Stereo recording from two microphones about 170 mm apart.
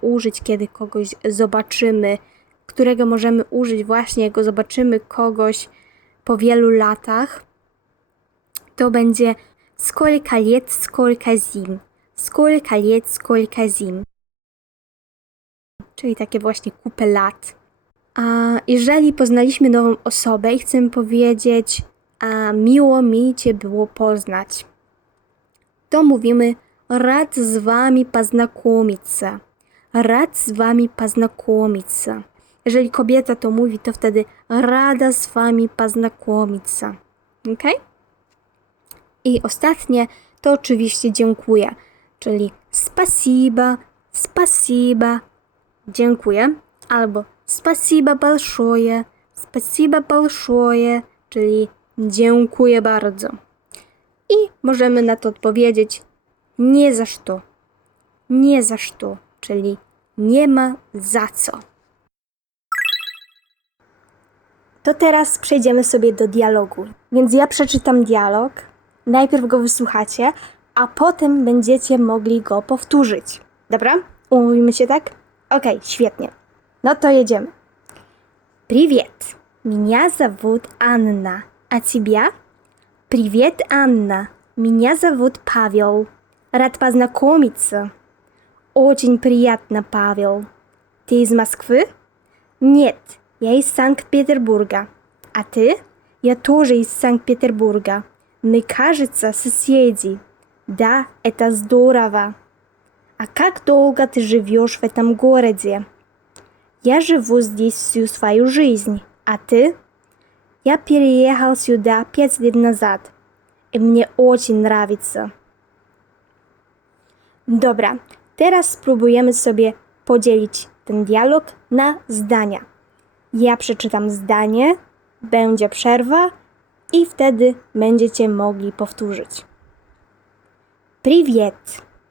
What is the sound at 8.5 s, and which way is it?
A woman's voice, 60° right (ahead or behind).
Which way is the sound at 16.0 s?
65° right (ahead or behind).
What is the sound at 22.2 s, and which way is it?
A woman's voice, 60° right (ahead or behind).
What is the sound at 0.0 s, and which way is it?
Speech, 55° right (ahead or behind).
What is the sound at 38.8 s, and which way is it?
Speech, 55° right (ahead or behind).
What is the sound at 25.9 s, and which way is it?
A woman's voice, 50° right (ahead or behind).